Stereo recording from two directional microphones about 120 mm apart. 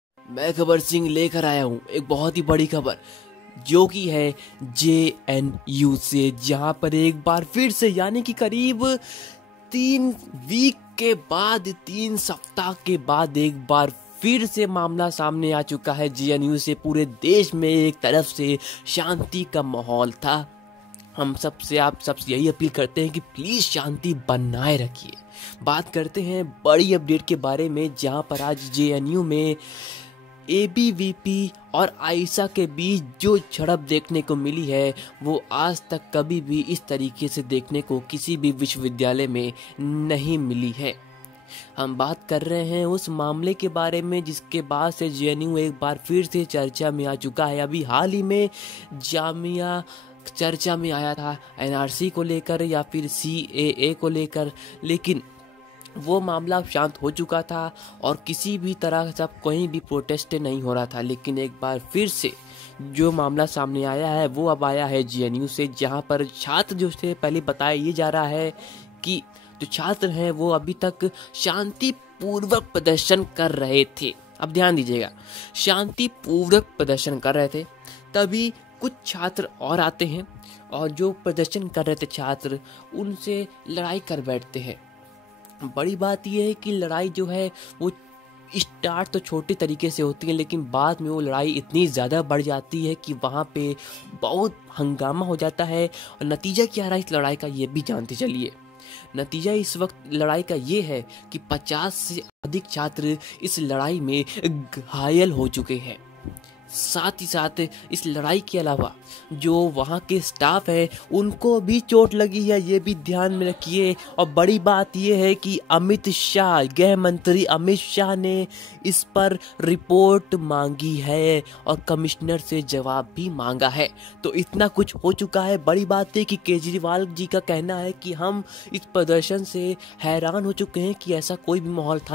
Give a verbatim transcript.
मैं खबर सिंह लेकर आया हूँ एक बहुत ही बड़ी खबर जो कि है जे एन यू से, जहाँ पर एक बार फिर से यानी कि करीब तीन वीक के बाद तीन सप्ताह के बाद एक बार फिर से मामला सामने आ चुका है जे एन यू से। पूरे देश में एक तरफ से शांति का माहौल था। हम सबसे आप सबसे यही अपील करते हैं कि प्लीज़ शांति बनाए रखिए। बात करते हैं बड़ी अपडेट के बारे में, जहां पर आज जे एन यू में ए बी वी पी और आयशा के बीच जो झड़प देखने को मिली है वो आज तक कभी भी इस तरीके से देखने को किसी भी विश्वविद्यालय में नहीं मिली है। हम बात कर रहे हैं उस मामले के बारे में जिसके बाद से जे एन यू एक बार फिर से चर्चा में आ चुका है। अभी हाल ही में जामिया चर्चा में आया था एन आर सी को लेकर या फिर सी ए ए को लेकर, लेकिन वो मामला शांत हो चुका था और किसी भी तरह का कहीं भी प्रोटेस्ट नहीं हो रहा था। लेकिन एक बार फिर से जो मामला सामने आया है वो अब आया है जे एन यू से, जहां पर छात्र जो थे पहले बताया ये जा रहा है कि जो छात्र हैं वो अभी तक शांतिपूर्वक प्रदर्शन कर रहे थे। अब ध्यान दीजिएगा, शांतिपूर्वक प्रदर्शन कर रहे थे, तभी कुछ छात्र और आते हैं और जो प्रदर्शन कर रहे थे छात्र उनसे लड़ाई कर बैठते हैं। बड़ी बात यह है कि लड़ाई जो है वो स्टार्ट तो छोटे तरीके से होती है, लेकिन बाद में वो लड़ाई इतनी ज़्यादा बढ़ जाती है कि वहाँ पे बहुत हंगामा हो जाता है। और नतीजा क्या रहा इस लड़ाई का ये भी जानते चलिए। नतीजा इस वक्त लड़ाई का ये है कि पचास से अधिक छात्र इस लड़ाई में घायल हो चुके हैं। साथ ही साथ इस लड़ाई के अलावा जो वहाँ के स्टाफ है उनको भी चोट लगी है, ये भी ध्यान में रखिए। और बड़ी बात ये है कि अमित शाह, गृह मंत्री अमित शाह ने इस पर रिपोर्ट मांगी है और कमिश्नर से जवाब भी मांगा है। तो इतना कुछ हो चुका है। बड़ी बात है कि केजरीवाल जी का कहना है कि हम इस प्रदर्शन से हैरान हो चुके हैं कि ऐसा कोई भी माहौल था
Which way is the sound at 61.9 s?
50° left (ahead or behind).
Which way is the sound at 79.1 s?
25° left (ahead or behind).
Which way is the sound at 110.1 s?
50° left (ahead or behind).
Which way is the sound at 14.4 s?
30° left (ahead or behind).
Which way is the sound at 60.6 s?
30° left (ahead or behind).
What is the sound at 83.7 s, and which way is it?
Speech, 40° left (ahead or behind).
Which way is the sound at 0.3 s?
40° left (ahead or behind).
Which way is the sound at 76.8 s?
45° left (ahead or behind).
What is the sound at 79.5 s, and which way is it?
A man's voice, 40° left (ahead or behind).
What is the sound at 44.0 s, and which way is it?
Speech, 35° left (ahead or behind).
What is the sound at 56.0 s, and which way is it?
Speech, 40° left (ahead or behind).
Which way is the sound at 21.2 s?
35° left (ahead or behind).